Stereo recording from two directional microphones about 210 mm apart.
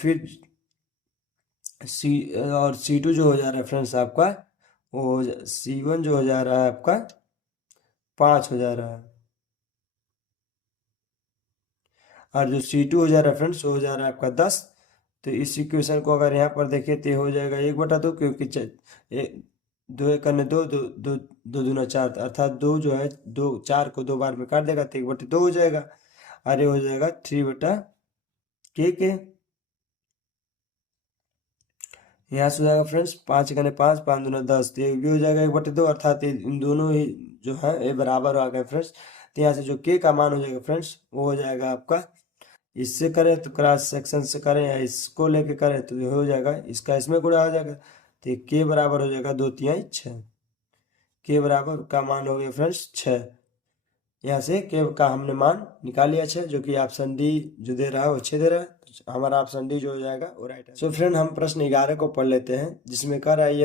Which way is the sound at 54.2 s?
35° left (ahead or behind).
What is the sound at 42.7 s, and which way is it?
Speech, 35° left (ahead or behind).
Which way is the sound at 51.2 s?
35° left (ahead or behind).